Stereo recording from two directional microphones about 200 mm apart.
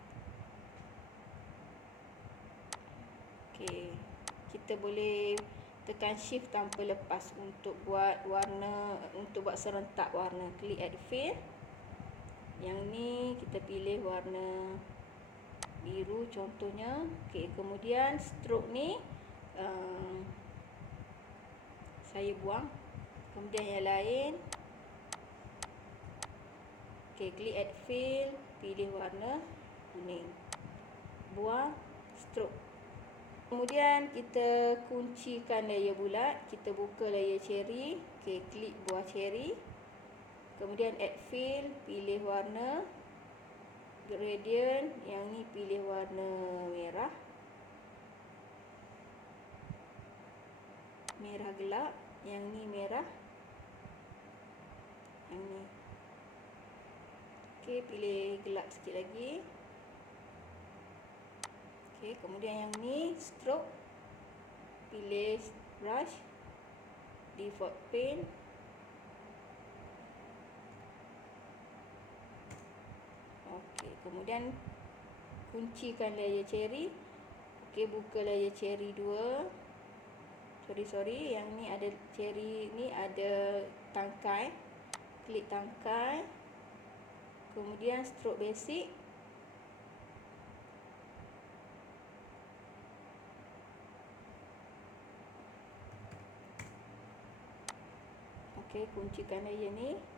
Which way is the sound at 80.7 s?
30° left (ahead or behind).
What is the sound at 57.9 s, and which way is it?
A woman's voice, 30° left (ahead or behind).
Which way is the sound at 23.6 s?
35° left (ahead or behind).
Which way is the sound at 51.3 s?
30° left (ahead or behind).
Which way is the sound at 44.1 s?
30° left (ahead or behind).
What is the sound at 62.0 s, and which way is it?
Speech, 35° left (ahead or behind).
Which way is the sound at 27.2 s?
30° left (ahead or behind).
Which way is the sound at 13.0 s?
30° left (ahead or behind).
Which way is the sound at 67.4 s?
30° left (ahead or behind).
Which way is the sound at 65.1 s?
30° left (ahead or behind).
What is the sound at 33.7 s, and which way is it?
A woman's voice, 35° left (ahead or behind).